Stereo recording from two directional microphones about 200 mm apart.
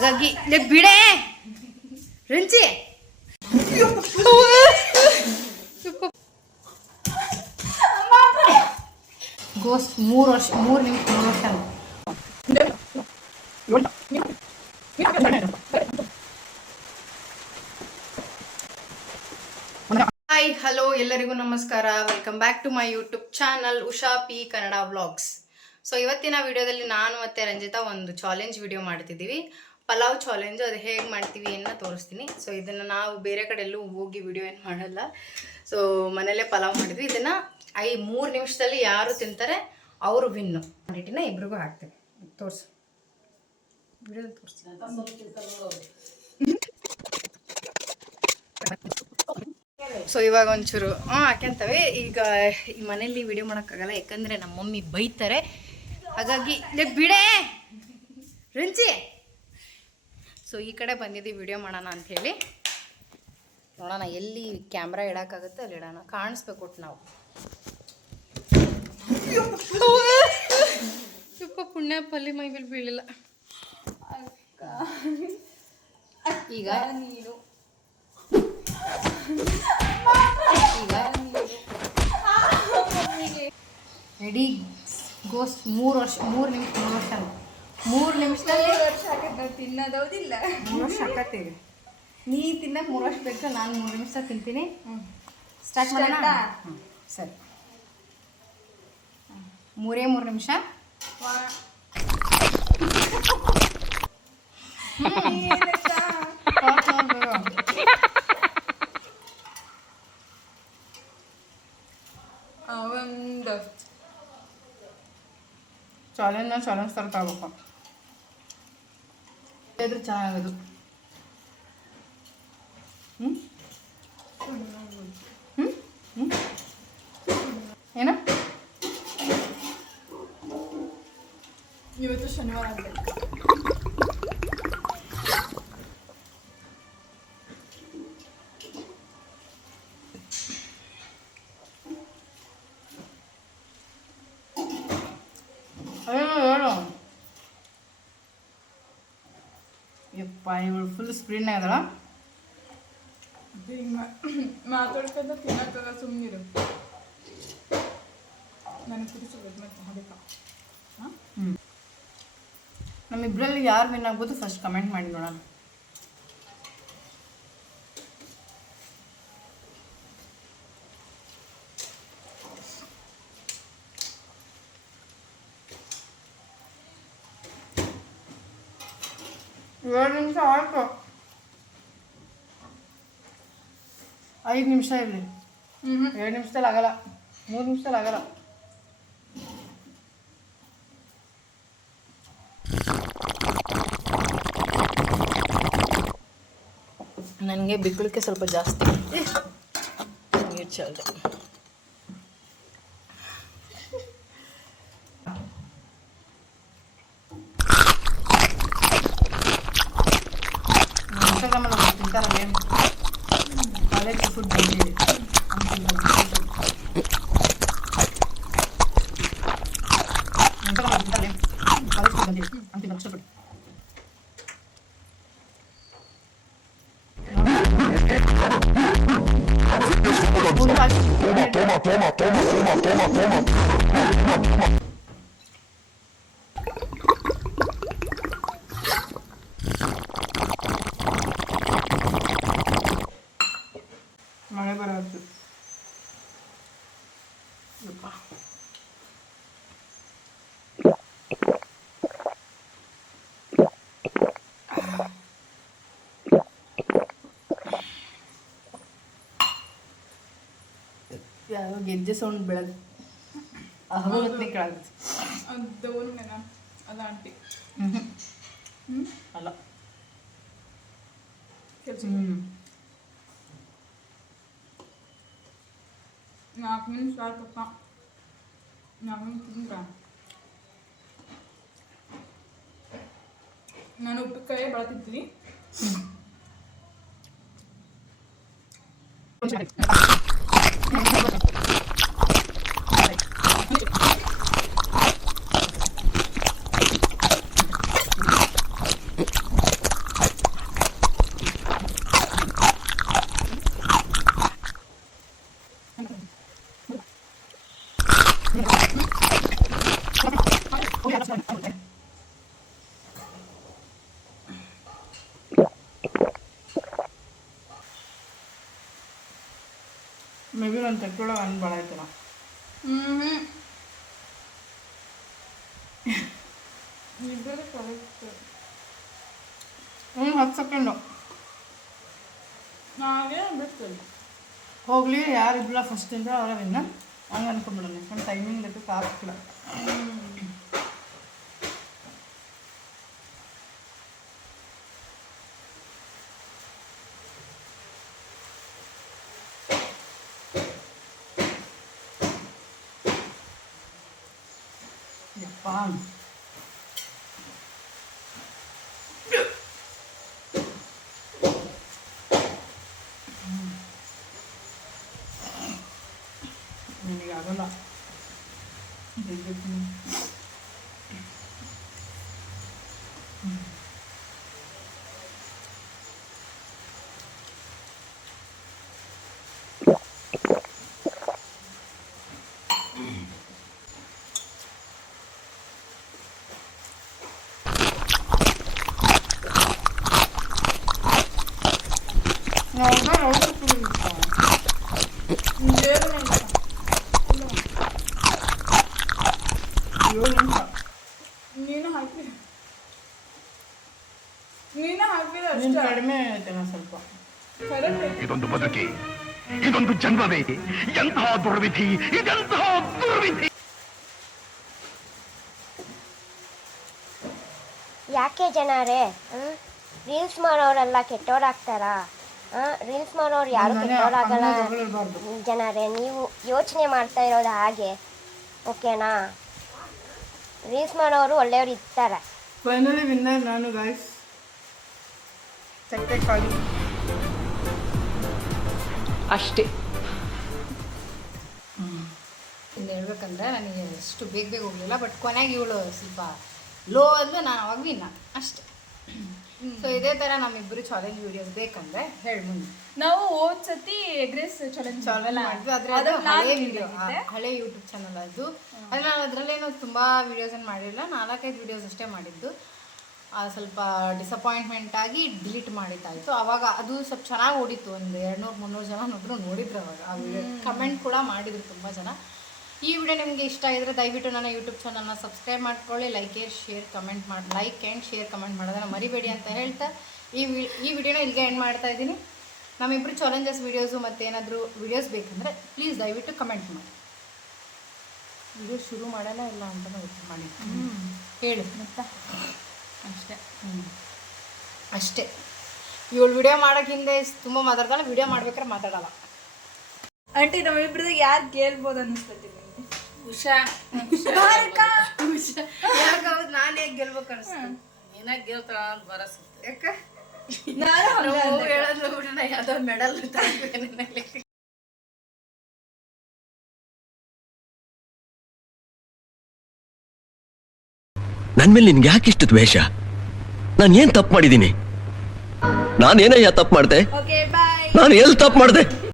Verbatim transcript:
ಹಾಗಾಗಿ ಬಿಡೆ ರಂಚಿ ಗೋಸ್ಟ್ ಮೂರು ವರ್ಷ ಮೂರು ನಿಮಿಷ ಮೂರು ವರ್ಷ ಹಾಯ್ ಹಲೋ ಎಲ್ಲರಿಗೂ ನಮಸ್ಕಾರ. Welcome back to my YouTube channel Usha P Kannada vlogs. So ಇವತ್ತಿನ ವಿಡಿಯೋದಲ್ಲಿ ನಾನು ಮತ್ತು ರಂಜಿತಾ ಒಂದು ಚಾಲೆಂಜ್ ವಿಡಿಯೋ ಮಾಡ್ತಿದ್ದೀವಿ, ಪಲಾವ್ ಚಾಲೆಂಜ್. ಅದು ಹೇಗೆ ಮಾಡ್ತೀವಿ ಅನ್ನೋ ತೋರಿಸ್ತೀನಿ. ಸೊ ಇದನ್ನು ನಾವು ಬೇರೆ ಕಡೆ ಎಲ್ಲೂ ಹೋಗಿ ವಿಡಿಯೋ ಏನು ಮಾಡಲ್ಲ, ಸೊ ಮನೇಲೇ ಪಲಾವ್ ಮಾಡಿದ್ವಿ. ಇದನ್ನು ಐ ಮೂರು ನಿಮಿಷದಲ್ಲಿ ಯಾರು ತಿಂತಾರೆ ಅವರು ವಿನ್ನು. ಕ್ವಾಂಟಿಟಿನ ಇಬ್ರಿಗೂ ಹಾಕ್ತೀವಿ. ತೋರಿಸು ವಿಡಿಯೋದಲ್ಲಿ ತೋರಿಸ್ತೀನಿ. ಸೊ ಇವಾಗ ಒಂಚೂರು ಹಾಂ ಹಾಕ್ಯಂತವೆ. ಈಗ ಈ ಮನೇಲಿ ವಿಡಿಯೋ ಮಾಡೋಕ್ಕಾಗಲ್ಲ, ಯಾಕಂದರೆ ನಮ್ಮ ಮಮ್ಮಿ ಬೈತಾರೆ. ಹಾಗಾಗಿ ಬಿಡೆ ರಂಚಿ. ಸೊ ಈ ಕಡೆ ಬಂದಿದ್ದೀವಿ ವಿಡಿಯೋ ಮಾಡೋಣ ಅಂಥೇಳಿ. ನೋಡೋಣ ಎಲ್ಲಿ ಕ್ಯಾಮ್ರಾ ಇಡೋಕ್ಕಾಗುತ್ತೆ ಅಲ್ಲಿ ಇಡೋಣ, ಕಾಣಿಸ್ಬೇಕು ಒಟ್ಟು ನಾವು. ಸ್ವಲ್ಪ ಪುಣ್ಯ ಪಲ್ಲಿ ಮೈ ಬಿಲ್ ಬೀಳಿಲ್ಲ. ಈಗ ನೀನು ರೆಡಿ ಗೋಸ್ಟ್ ಮೂರು ವರ್ಷ ಮೂರು ನಿಮಿಷ ಮೂರು ವರ್ಷ ಮೂರು ನಿಮಿಷದಲ್ಲಿ ವರ್ಷ ಆಗತ್ತೆ ತಿನ್ನೋದೌದಿಲ್ಲ. ಮೂರು ವರ್ಷ ಆಕತ್ತೀವಿ. ನೀ ತಿನ್ನಕ್ಕೆ ಮೂರು ವರ್ಷ ಬೇಕು, ನಾನು ಮೂರು ನಿಮಿಷ ತಿಂತೀನಿ. ಸ್ಟಾರ್ಟ್ ಮಾಡೋಣ. ಹ್ಞೂ ಸರಿ, ಮೂರೇ ಮೂರು ನಿಮಿಷ. ಒಂದು ಚಾಲೆಂಜ್ನ ಚಾಲೆಂಜ್ ಥರ ತಗೋಬೇಕು, ಇದ್ರೆ ಚೆನ್ನಾಗದು. ಹ್ಞೂ ಹ್ಞೂ ಹ್ಞೂ ಏನು ಇವತ್ತು ಶನಿವಾರ ಆಗಬೇಕು. ಯಪ್ಪ ಇವಳು ಫುಲ್ ಸ್ಪ್ರೀಡ್ನಾಗ ಅದಲ್ಲ. ಮಾತಾಡ್ಕೊಂಡ ತಿನ್ನಕ್ಕಲ್ಲ, ಸುಮ್ಮನಿರು. ನನಗೆ ತಿರ್ಸಬೇಕು ಮತ್ತೆ ಅದಕ್ಕೆ. ಹಾಂ ಹ್ಞೂ ನಮ್ಮಿಬ್ಬರಲ್ಲಿ ಯಾರು ವಿನ್ ಆಗ್ಬೋದು ಫಸ್ಟ್ ಕಮೆಂಟ್ ಮಾಡಿ ನೋಡೋಣ. ಏಳು ನಿಮಿಷ ಆಯ್ತು, ಐದು ನಿಮಿಷ ಇರಲಿ. ಹ್ಞೂ ಎರಡು ನಿಮಿಷದಲ್ಲಿ ಆಗಲ್ಲ, ಮೂರು ನಿಮಿಷದಲ್ಲಿ ಆಗಲ್ಲ. ನನಗೆ ಬಿಕ್ಕಳಿಕೆ ಸ್ವಲ್ಪ ಜಾಸ್ತಿ, ನೀರು ಚಲ್ದೆ. ಇನ್ಸ್ಟಾಗ್ರಾಮಲ್ಲಿ ತಿಂತಾರಲ್ಲ ಕಾಲೇಜ್ ಫುಡ್ ಬಂದಿದೆ. ಇನ್ಸ್ಟಾಗ್ರಾಮಲ್ಲಿ ತಿಂತಾರೆ ಕಾಲೇಜ್ ಫುಡ್ ಬಂದಿದೆ ಅಂತಿಲ್ಲ. ಕಷ್ಟಪಟ್ಟು ಮಳೆ ಬರೋದು. ಯಾವುದೋ ಗೆಜ್ಜೆ ಸೌಂಡ್ ಬೆಳಗ್ಗೆ ಅಹೋಗತ್ನೆ ಕೇಳಾಗುತ್ತೆ. ಅದ ಆಂಟಿ ಹ್ಞೂ ಅಲ್ಲ ಹ್ಞೂ ನಾಲ್ಕು ನಿಮಿಷ ಆಯ್ತಪ್ಪ. ನಾಲ್ಕು ನಿಮಿಷ ತಿಂದ್ರ ನಾನು ಉಪ್ಪಿನಕಾಯಿ ಬಳತಿದ್ದೀನಿ. ಮೇಬಿ ಒಂದು ತಟ್ಟೊಳಗೆ ಅನ್ನ ಭಾಳ ಆಯ್ತಲ್ಲ. ಹ್ಞೂ ಇಬ್ಬರು ಕರೆಕ್ಟ್. ಹ್ಞೂ ಹತ್ತು ಸೆಕೆಂಡು ನಾವೇ ಬಿಡ್ತೀವಿ. ಹೋಗಲಿ, ಯಾರಿಬ್ಬರ ಫಸ್ಟ್ ಅಂದ್ರೆ ಅವರ ವಿನ್ನ ಹಂಗೆ ಅನ್ಕೊಂಡ್ಬಿಡೋಣ. ಯಾಕಂದ್ರೆ ಟೈಮಿಂಗ್ ಲೆಕ್ಕ ಆಗ್ತಿಲ್ಲ. Fun. ನಿನಗಾಗಲ್ಲ. ನೀನು ಹಾಕಿ ನೀನು ಹಾಕಿದ ಕಡಿಮೆ ಆಯ್ತೇನ ಸ್ವಲ್ಪ. ಇದೊಂದು ಬದುಕಿ, ಇದೊಂದು ಜನ್ಮವೇ, ಎಂತಹ ದುರ್ವಿಧಿ, ಇದೆಂತಹ ದುರ್ವಿಧಿ. ಯಾಕೆ ಜನರೇ ರೀಲ್ಸ್ ಮಾಡೋರೆಲ್ಲ ಕೆಟ್ಟೋರಾಗ್ತಾರಾ? ರೀಲ್ಸ್ ಮಾಡೋರು ಯಾರು ಕೆಟ್ಟೋರಾಗಲ್ಲ ಜನರೇ. ನೀವು ಯೋಚನೆ ಮಾಡ್ತಾ ಇರೋದು ಹಾಗೆ, ಓಕೆನಾ? ರೀಲ್ಸ್ ಮಾಡೋರು ಒಳ್ಳೆಯವ್ರು ಇರ್ತಾರೆ. ಫೈನಲಿ ವಿನ್ನರ್ ನಾನು ಗೈಸ್. ಅಷ್ಟೇ. ಇನ್ನು ಹೇಳ್ಬೇಕಂದ್ರೆ ನನಗೆ ಅಷ್ಟು ಬೇಗ ಬೇಗ ಹೋಗಲಿಲ್ಲ, ಬಟ್ ಕೊನೆಗೆ ಇವಳು ಸ್ವಲ್ಪ ಲೋ ಅಂದರೆ ನಾನು ಅವಾಗ ವಿನ್ನ ಅಷ್ಟೇ. ಸೊ ಇದೇ ಥರ ನಮ್ಮಿಬ್ಬರು ಚಾಲೆಂಜ್ ವಿಡಿಯೋಸ್ ಬೇಕಂದ್ರೆ ಹೇಳಿ ಮುಂದೆ. ನಾವು ಹೋದ ಸತಿ ಎಗ್ ರೈಸ್ ಚಾಲೆಂಜ್ ಚಾಲೆಂಜ್ ಮಾಡಿದ್ವಿ. ಆದರೆ ಅದು ಹಳೆ ವಿಡಿಯೋ, ಹಳೆ ಯೂಟ್ಯೂಬ್ ಚಾನಲ್ ಅದು. ಅದು ನಾನು ಅದರಲ್ಲೇನು ತುಂಬ ವೀಡಿಯೋಸನ್ನು ಮಾಡಿಲ್ಲ, ನಾಲ್ಕೈದು ವೀಡಿಯೋಸ್ ಅಷ್ಟೇ ಮಾಡಿದ್ದು. ಸ್ವಲ್ಪ ಡಿಸಪಾಯಿಂಟ್ಮೆಂಟ್ ಆಗಿ ಡಿಲೀಟ್ ಮಾಡಿದ್ದಾಯಿತು. ಆವಾಗ ಅದು ಸ್ವಲ್ಪ ಚೆನ್ನಾಗಿ ಓಡಿತ್ತು. ಒಂದು ಎರಡು ನೂರು ಮುನ್ನೂರು ಜನ ಒಬ್ಬರು ನೋಡಿದ್ರು ಅವಾಗ ಆ ವಿಡಿಯೋ, ಕಮೆಂಟ್ ಕೂಡ ಮಾಡಿದರು ತುಂಬ ಜನ. ಈ ವಿಡಿಯೋ ನಿಮಗೆ ಇಷ್ಟ ಆಗಿದ್ರೆ ದಯವಿಟ್ಟು ನನ್ನ ಯೂಟ್ಯೂಬ್ ಚಾನಲ್ನ ಸಬ್ಸ್ಕ್ರೈಬ್ ಮಾಡ್ಕೊಳ್ಳಿ. ಲೈಕ್ ಶೇರ್ ಕಮೆಂಟ್ ಮಾಡಿ ಲೈಕ್ ಆ್ಯಂಡ್ ಶೇರ್ ಕಮೆಂಟ್ ಮಾಡೋದನ್ನು ಮರಿಬೇಡಿ ಅಂತ ಹೇಳ್ತಾ ಈ ವಿ ಈ ವಿಡಿಯೋನ ಇಲ್ಲಿಗೆ ಎಂಡ್ ಮಾಡ್ತಾ ಇದ್ದೀನಿ. ನಮ್ಮಿಬ್ಬರು ಚಾಲೆಂಜಸ್ ವೀಡಿಯೋಸು ಮತ್ತು ಏನಾದರೂ ವೀಡಿಯೋಸ್ ಬೇಕಂದರೆ ಪ್ಲೀಸ್ ದಯವಿಟ್ಟು ಕಮೆಂಟ್ ಮಾಡಿ. ವಿಡಿಯೋ ಶುರು ಮಾಡಲ್ಲ ಇಲ್ಲ ಅಂತಲೂ ಗೊತ್ತು ಮಾಡಿ ಹೇಳಿ ಮತ್ತೆ ಅಷ್ಟೇ. ಹ್ಞೂ ಅಷ್ಟೇ. ಇವಳು ವಿಡಿಯೋ ಮಾಡೋಕ್ಕಿಂತ ತುಂಬ ಮಾತಾಡ್ತಾಳೆ, ವಿಡಿಯೋ ಮಾಡ್ಬೇಕಾದ್ರೆ ಮಾತಾಡಲ್ಲ. ಆಂಟಿ ನಮ್ಮಿಬ್ರದಾಗ ಯಾರು ಗೆಲ್ಬೋದು ಅನ್ನಿಸ್ತೈತಿ? ಉಷಾ ಉಷಾ ಯಾಕೆ ನಾನು ಹೇಗೆ ಗೆಲ್ಬೇಕು ಅನಿಸ್ತು? ನೀನಾಗ ಗೆಲ್ತಾಳ ಅಂತ ಬರಸ. ಯಾಕೆ ನಾನು ಹೇಳೋದು ಬಿಡೋಣ, ಯಾವುದೋ ಮೆಡಲ್ ತಗೋಬೇಕು. ನನ್ನ ಮೇಲೆ ನಿನ್ಗೆ ಯಾಕೆ ಇಷ್ಟು ದ್ವೇಷ? ನಾನು ಏನ್ ತಪ್ಪು ಮಾಡಿದ್ದೀನಿ? ನಾನೇನಯ್ಯ ತಪ್ಪು ಮಾಡಿದೆ? ನಾನು ಎಲ್ಲಿ ತಪ್ಪು ಮಾಡಿದೆ?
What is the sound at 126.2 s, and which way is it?
Speech, centre (ahead or behind).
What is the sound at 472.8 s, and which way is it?
A woman's voice, 20° left (ahead or behind).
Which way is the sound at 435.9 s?
Centre (ahead or behind).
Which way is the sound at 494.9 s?
15° left (ahead or behind).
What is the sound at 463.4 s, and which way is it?
A woman's voice, 20° left (ahead or behind).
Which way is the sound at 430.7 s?
Centre (ahead or behind).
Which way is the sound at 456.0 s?
10° right (ahead or behind).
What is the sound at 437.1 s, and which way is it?
Music, centre (ahead or behind).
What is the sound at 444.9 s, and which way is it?
A woman's voice, 20° left (ahead or behind).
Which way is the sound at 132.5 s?
Centre (ahead or behind).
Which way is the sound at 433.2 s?
10° right (ahead or behind).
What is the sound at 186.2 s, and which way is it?
Speech, 5° right (ahead or behind).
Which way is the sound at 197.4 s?
5° right (ahead or behind).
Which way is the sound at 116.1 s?
5° right (ahead or behind).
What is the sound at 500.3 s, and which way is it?
A woman's voice, 10° right (ahead or behind).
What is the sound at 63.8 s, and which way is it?
Speech, centre (ahead or behind).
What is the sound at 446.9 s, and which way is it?
A woman's voice, 20° left (ahead or behind).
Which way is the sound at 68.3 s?
55° right (ahead or behind).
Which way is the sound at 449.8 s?
20° left (ahead or behind).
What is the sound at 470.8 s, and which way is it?
A woman's voice, 25° left (ahead or behind).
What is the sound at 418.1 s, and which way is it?
Speech, centre (ahead or behind).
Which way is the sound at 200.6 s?
Centre (ahead or behind).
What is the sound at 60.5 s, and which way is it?
Speech, 5° right (ahead or behind).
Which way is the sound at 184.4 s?
5° right (ahead or behind).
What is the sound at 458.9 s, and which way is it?
Speech, 15° left (ahead or behind).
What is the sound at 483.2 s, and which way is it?
A woman's voice, 15° left (ahead or behind).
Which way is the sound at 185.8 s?
15° left (ahead or behind).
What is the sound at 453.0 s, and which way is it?
A woman's voice, 5° right (ahead or behind).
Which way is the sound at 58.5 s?
10° left (ahead or behind).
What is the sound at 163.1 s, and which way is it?
A woman's voice, 5° right (ahead or behind).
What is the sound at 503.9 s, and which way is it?
A woman's voice, 15° right (ahead or behind).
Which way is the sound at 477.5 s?
20° left (ahead or behind).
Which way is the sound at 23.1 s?
5° right (ahead or behind).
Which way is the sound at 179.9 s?
Centre (ahead or behind).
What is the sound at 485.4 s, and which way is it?
A woman's voice, 15° left (ahead or behind).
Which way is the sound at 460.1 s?
15° left (ahead or behind).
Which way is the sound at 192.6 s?
Centre (ahead or behind).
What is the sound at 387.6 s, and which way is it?
Crunch, centre (ahead or behind).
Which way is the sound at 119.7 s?
Centre (ahead or behind).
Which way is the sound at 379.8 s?
Centre (ahead or behind).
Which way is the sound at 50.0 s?
5° right (ahead or behind).